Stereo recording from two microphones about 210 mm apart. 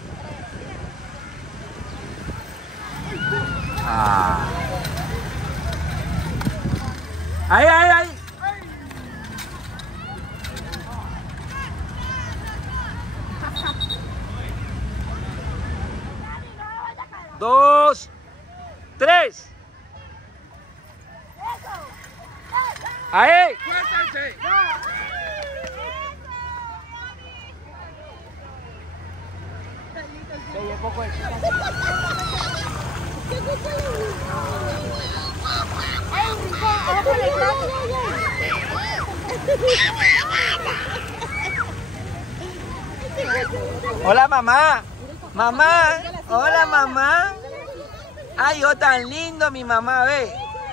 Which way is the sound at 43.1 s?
Centre (ahead or behind).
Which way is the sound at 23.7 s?
40° right (ahead or behind).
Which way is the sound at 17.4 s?
5° left (ahead or behind).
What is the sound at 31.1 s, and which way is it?
Goose, centre (ahead or behind).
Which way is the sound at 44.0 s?
Centre (ahead or behind).